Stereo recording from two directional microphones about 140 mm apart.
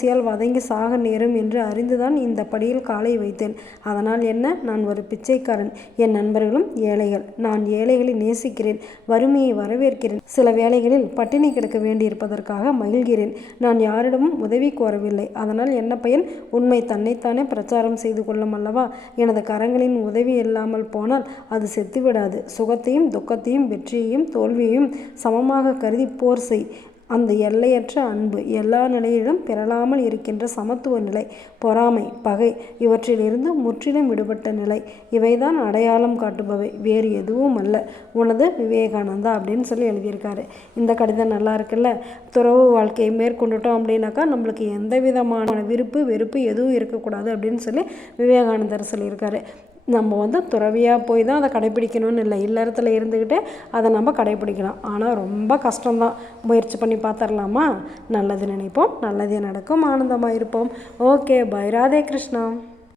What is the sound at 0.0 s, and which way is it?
A woman's voice, 20° left (ahead or behind).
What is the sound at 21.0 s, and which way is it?
A woman's voice, 20° left (ahead or behind).